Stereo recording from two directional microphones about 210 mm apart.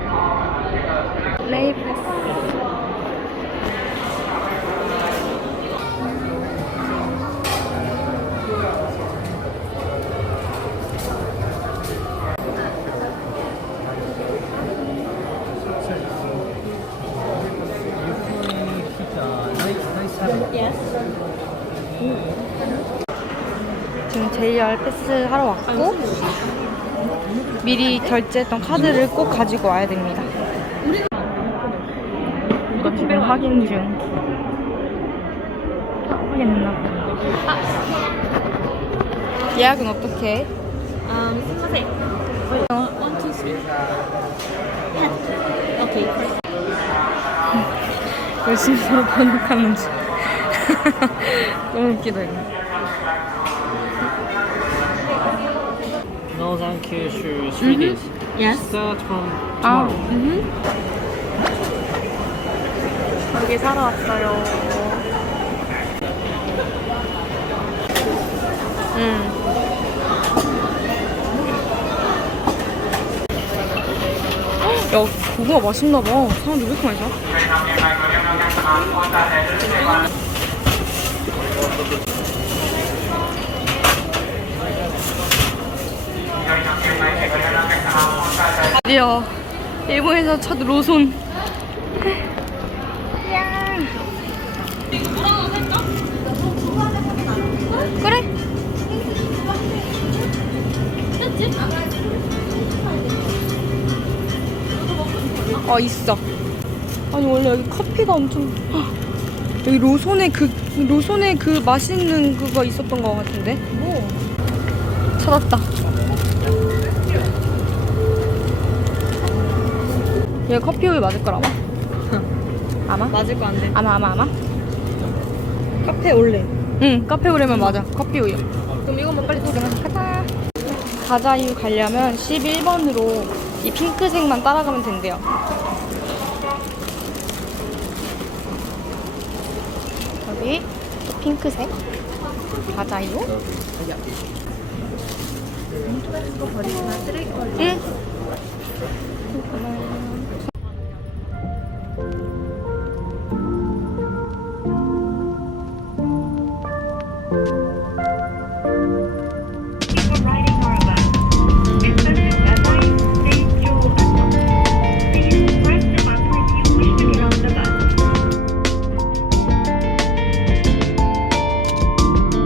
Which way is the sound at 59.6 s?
Centre (ahead or behind).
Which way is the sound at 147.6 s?
Centre (ahead or behind).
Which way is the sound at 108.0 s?
20° right (ahead or behind).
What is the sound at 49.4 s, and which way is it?
A woman's voice, 5° right (ahead or behind).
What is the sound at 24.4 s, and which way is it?
Speech, 5° left (ahead or behind).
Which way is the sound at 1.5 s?
10° right (ahead or behind).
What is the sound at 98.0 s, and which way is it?
Speech, 5° right (ahead or behind).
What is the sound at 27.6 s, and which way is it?
Speech, centre (ahead or behind).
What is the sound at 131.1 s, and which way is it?
Speech, 5° left (ahead or behind).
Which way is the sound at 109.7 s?
15° right (ahead or behind).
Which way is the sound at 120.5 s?
5° right (ahead or behind).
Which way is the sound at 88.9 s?
Centre (ahead or behind).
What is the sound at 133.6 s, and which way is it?
Speech, centre (ahead or behind).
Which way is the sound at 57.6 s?
50° right (ahead or behind).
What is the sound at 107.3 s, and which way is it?
A woman's voice, 20° right (ahead or behind).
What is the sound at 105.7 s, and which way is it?
Speech, 10° right (ahead or behind).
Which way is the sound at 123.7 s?
25° right (ahead or behind).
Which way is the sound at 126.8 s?
5° left (ahead or behind).